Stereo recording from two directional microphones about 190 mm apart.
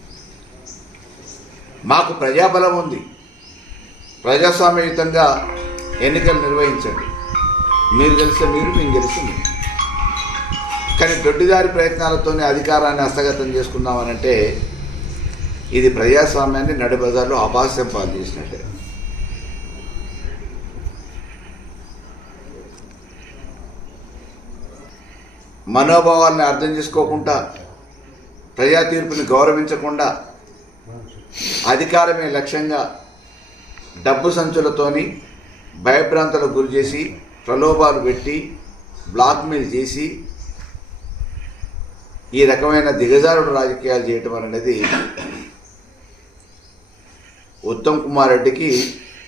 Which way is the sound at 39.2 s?
Centre (ahead or behind).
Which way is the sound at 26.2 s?
Centre (ahead or behind).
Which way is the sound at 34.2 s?
Centre (ahead or behind).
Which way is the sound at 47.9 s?
Centre (ahead or behind).